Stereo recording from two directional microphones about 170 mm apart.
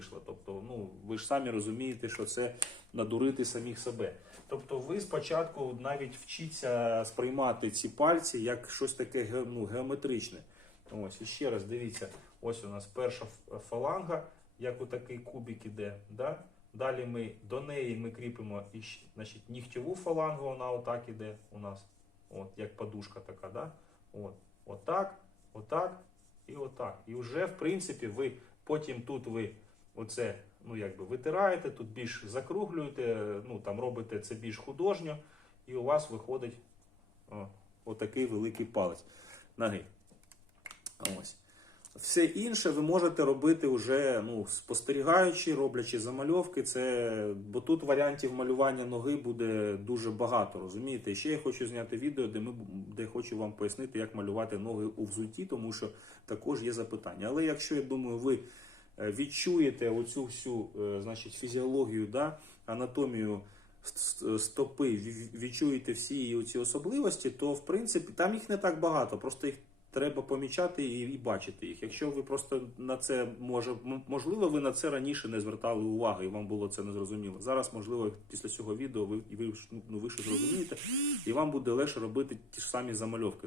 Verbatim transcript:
Тобто, ну, ви ж самі розумієте, що це надурити самих себе. Тобто ви спочатку навіть вчіться сприймати ці пальці як щось таке, ну, геометричне. Ось, і ще раз дивіться, ось у нас перша фаланга, як отакий кубик іде. Да? Далі ми до неї ми кріпимо, значить, нігтєву фалангу, вона отак іде у нас. От, як подушка така, да? От, отак, отак і отак. І вже, в принципі, ви потім тут ви оце, ну, якби витираєте, тут більш закруглюєте, ну, там робите це більш художньо, і у вас виходить о, отакий великий палець ноги. Ось. Все інше ви можете робити вже, ну, спостерігаючи, роблячи замальовки, це, бо тут варіантів малювання ноги буде дуже багато, розумієте? І ще я хочу зняти відео, де, ми, де хочу вам пояснити, як малювати ноги у взутті, тому що також є запитання. Але якщо, я думаю, ви відчуєте оцю всю, значить, фізіологію, да, анатомію стопи, відчуєте всі її ці особливості, то, в принципі, там їх не так багато, просто їх треба помічати і, і бачити їх. Якщо ви просто на це, може, можливо, ви на це раніше не звертали уваги і вам було це незрозуміло. Зараз, можливо, після цього відео ви, ви, ну, ви що зрозумієте, і вам буде легше робити ті ж самі замальовки.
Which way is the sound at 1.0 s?
5° right (ahead or behind).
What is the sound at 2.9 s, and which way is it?
Speech, 30° right (ahead or behind).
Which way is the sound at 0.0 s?
Centre (ahead or behind).